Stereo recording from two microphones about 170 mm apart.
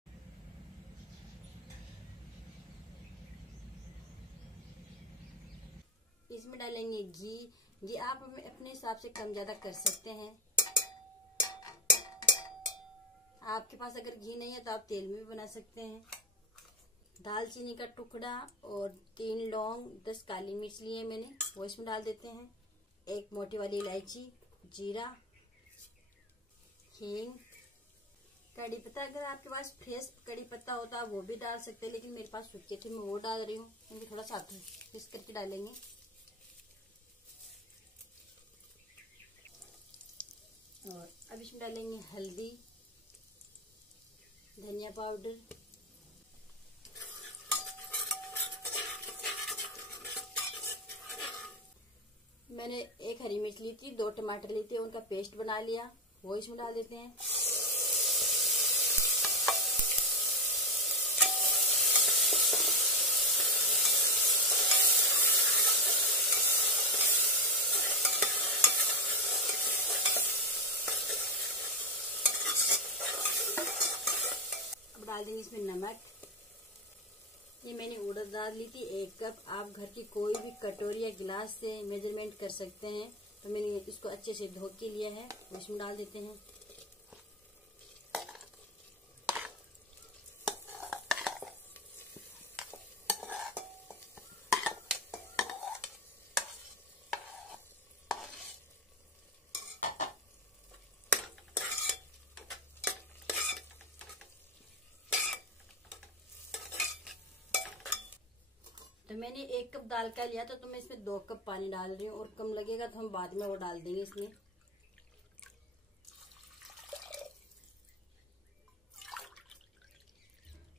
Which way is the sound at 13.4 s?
20° left (ahead or behind).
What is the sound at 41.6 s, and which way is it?
Speech, 20° left (ahead or behind).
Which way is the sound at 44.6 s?
25° left (ahead or behind).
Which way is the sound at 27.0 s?
25° left (ahead or behind).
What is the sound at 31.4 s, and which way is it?
A woman's voice, 20° left (ahead or behind).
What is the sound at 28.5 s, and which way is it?
A woman's voice, 15° left (ahead or behind).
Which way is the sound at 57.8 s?
Centre (ahead or behind).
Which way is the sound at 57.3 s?
10° left (ahead or behind).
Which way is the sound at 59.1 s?
Centre (ahead or behind).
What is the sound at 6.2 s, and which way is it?
A woman's voice, 20° left (ahead or behind).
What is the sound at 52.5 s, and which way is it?
Speech, 30° left (ahead or behind).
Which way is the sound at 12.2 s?
20° left (ahead or behind).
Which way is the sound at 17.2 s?
25° left (ahead or behind).